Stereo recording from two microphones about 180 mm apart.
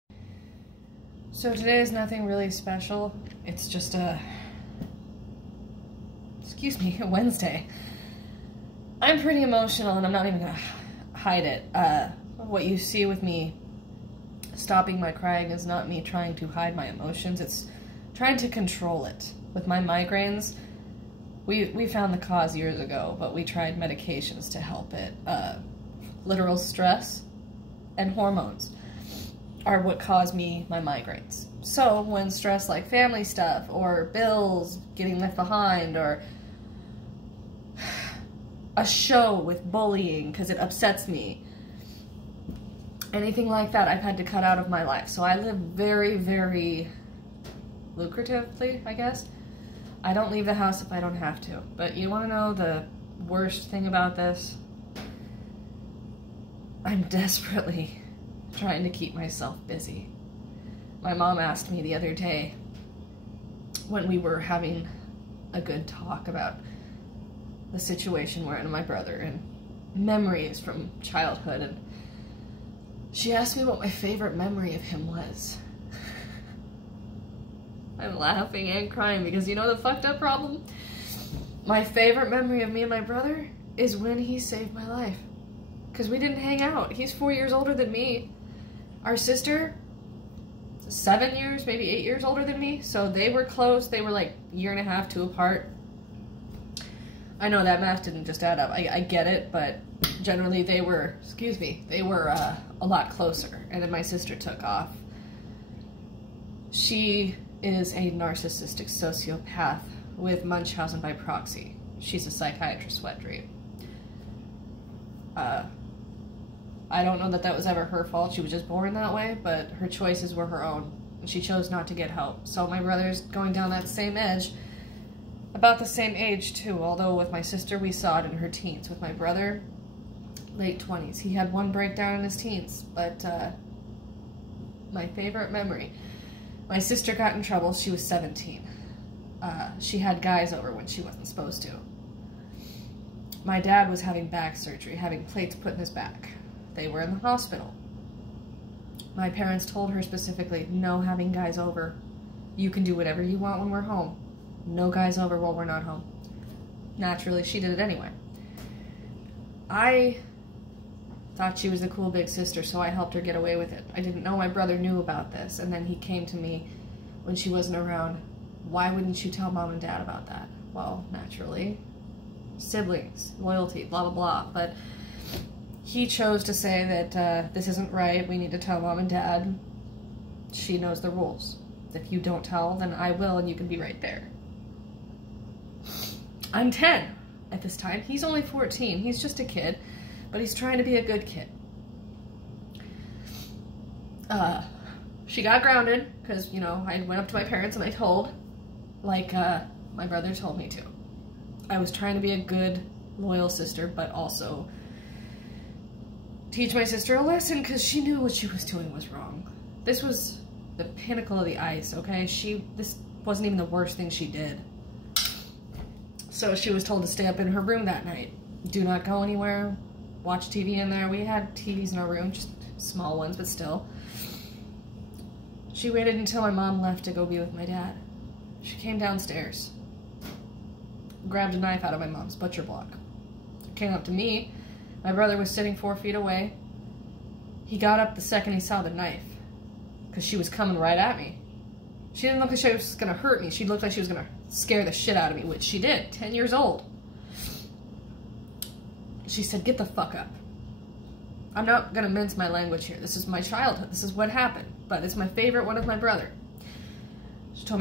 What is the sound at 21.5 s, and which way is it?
A woman's voice, 15° right (ahead or behind).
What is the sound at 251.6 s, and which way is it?
A woman's voice, 10° right (ahead or behind).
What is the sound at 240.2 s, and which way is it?
A woman's voice, 15° right (ahead or behind).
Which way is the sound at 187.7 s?
15° right (ahead or behind).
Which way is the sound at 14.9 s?
15° right (ahead or behind).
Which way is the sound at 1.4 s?
10° right (ahead or behind).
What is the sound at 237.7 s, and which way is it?
A woman's voice, 10° right (ahead or behind).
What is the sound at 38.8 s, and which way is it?
A woman's voice, 15° right (ahead or behind).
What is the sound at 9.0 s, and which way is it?
A woman's voice, 15° right (ahead or behind).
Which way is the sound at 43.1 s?
10° right (ahead or behind).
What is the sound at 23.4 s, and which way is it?
A woman's voice, 15° right (ahead or behind).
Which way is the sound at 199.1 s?
15° right (ahead or behind).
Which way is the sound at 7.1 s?
15° right (ahead or behind).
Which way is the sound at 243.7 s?
10° right (ahead or behind).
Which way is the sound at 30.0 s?
15° right (ahead or behind).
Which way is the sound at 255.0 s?
10° right (ahead or behind).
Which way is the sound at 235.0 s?
10° right (ahead or behind).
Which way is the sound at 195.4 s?
15° right (ahead or behind).